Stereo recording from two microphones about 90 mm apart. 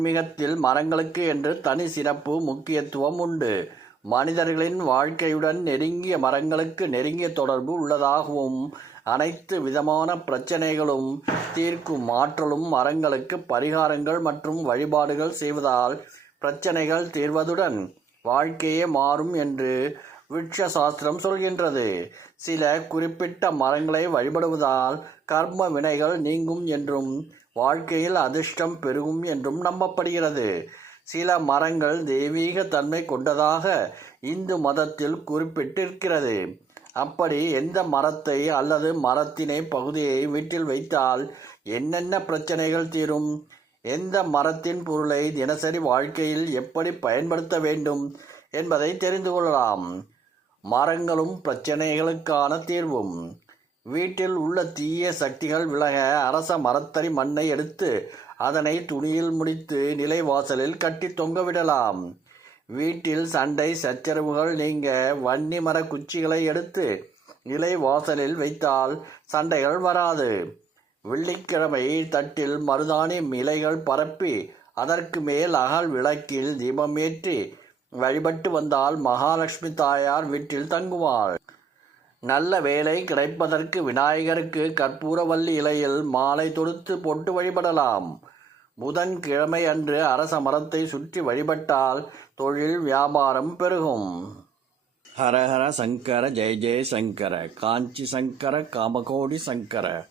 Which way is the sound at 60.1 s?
40° left (ahead or behind).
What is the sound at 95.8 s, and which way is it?
Speech, 90° right.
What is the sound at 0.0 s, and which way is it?
Speech, 45° left (ahead or behind).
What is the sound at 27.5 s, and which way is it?
Speech, 35° left (ahead or behind).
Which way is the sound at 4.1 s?
40° left (ahead or behind).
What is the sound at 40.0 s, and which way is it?
Speech, 40° left (ahead or behind).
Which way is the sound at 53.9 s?
40° left (ahead or behind).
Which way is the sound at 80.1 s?
50° left (ahead or behind).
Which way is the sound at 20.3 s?
35° left (ahead or behind).